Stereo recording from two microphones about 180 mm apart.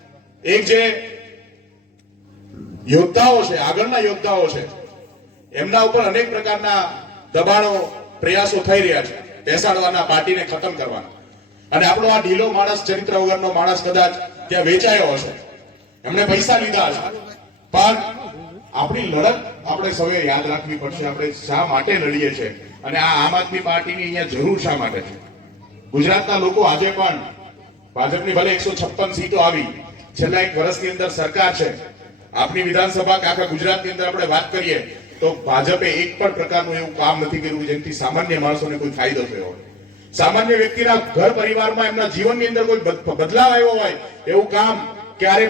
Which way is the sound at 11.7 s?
65° right (ahead or behind).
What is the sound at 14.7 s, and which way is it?
A man's voice, 60° right (ahead or behind).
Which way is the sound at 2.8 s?
60° right (ahead or behind).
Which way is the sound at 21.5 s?
50° right (ahead or behind).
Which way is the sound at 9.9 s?
65° right (ahead or behind).